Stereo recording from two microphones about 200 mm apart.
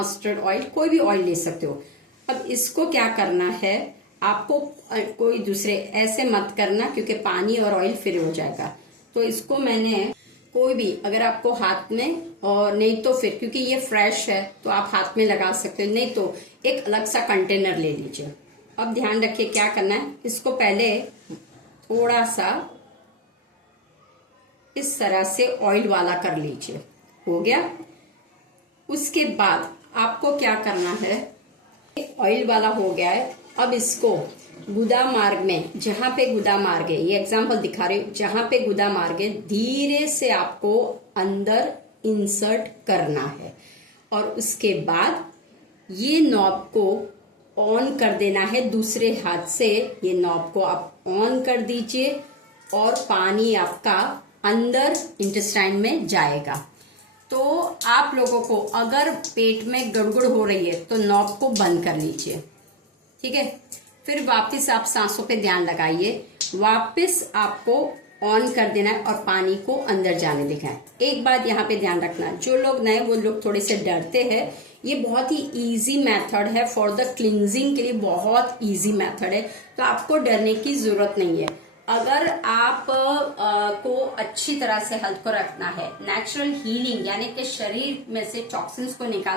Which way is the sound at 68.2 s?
45° right (ahead or behind).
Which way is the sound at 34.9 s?
45° right (ahead or behind).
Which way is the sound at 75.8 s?
50° right (ahead or behind).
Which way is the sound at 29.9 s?
55° right (ahead or behind).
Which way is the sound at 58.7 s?
55° right (ahead or behind).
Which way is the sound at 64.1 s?
55° right (ahead or behind).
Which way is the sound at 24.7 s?
45° right (ahead or behind).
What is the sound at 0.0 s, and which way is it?
Speech, 50° right (ahead or behind).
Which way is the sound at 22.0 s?
45° right (ahead or behind).